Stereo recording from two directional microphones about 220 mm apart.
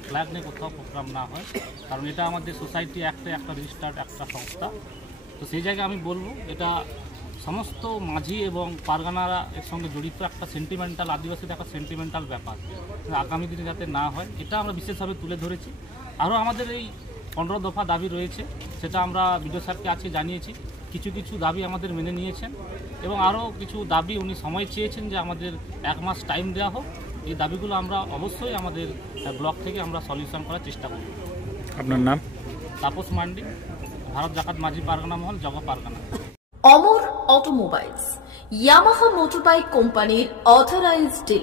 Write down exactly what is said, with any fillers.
Flag নিয়ে কোথাও programme না হয়, কারণ এটা আমাদের সোসাইটি একটা একটা রেজিস্টার্ড একটা সংস্থা। তো সেই জায়গায় আমি বলবো এটা সমস্ত মাঝি এবং পারগানারা এর সঙ্গে জড়িত একটা সেন্টিমেন্টাল, আদিবাসীদের একটা সেন্টিমেন্টাল ব্যাপার, আগামী দিনে যাতে না হয় এটা আমরা বিশেষভাবে তুলে ধরেছি। আরও আমাদের এই পনেরো দফা দাবি রয়েছে, সেটা আমরা বিডিও স্যারকে আজকে জানিয়েছি। কিছু কিছু দাবি আমাদের মেনে নিয়েছেন এবং আরও কিছু দাবি উনি সময় চেয়েছেন যে আমাদের এক মাস টাইম দেওয়া হোক। এই দাবিগুলো আমরা অবশ্যই আমাদের ব্লক থেকে আমরা সলিউশন করার চেষ্টা করব। আপনার নাম? তাপস মান্ডি, ভারত জাকাত মাঝি পারগানা মহল, জগ পারগানা। অমর অটোমোবাইলস, ইয়ামাহা মোটরবাইক কোম্পানির অথরাইজড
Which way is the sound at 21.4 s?
25° left (ahead or behind).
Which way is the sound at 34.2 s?
25° left (ahead or behind).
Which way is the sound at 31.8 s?
5° left (ahead or behind).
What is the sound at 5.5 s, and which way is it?
A man's voice, 25° left (ahead or behind).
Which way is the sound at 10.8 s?
25° left (ahead or behind).